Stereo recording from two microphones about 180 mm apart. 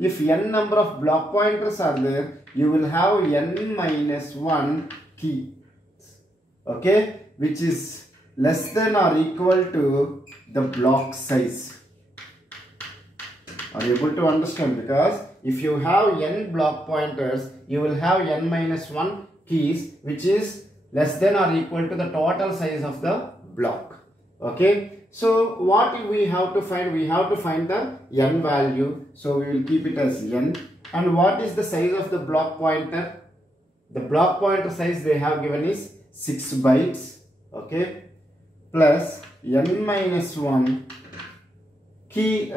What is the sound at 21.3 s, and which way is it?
Speech, centre (ahead or behind).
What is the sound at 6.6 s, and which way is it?
A man's voice, 15° left (ahead or behind).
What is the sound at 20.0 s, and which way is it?
A man's voice, 15° left (ahead or behind).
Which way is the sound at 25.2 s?
10° left (ahead or behind).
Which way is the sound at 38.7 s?
15° left (ahead or behind).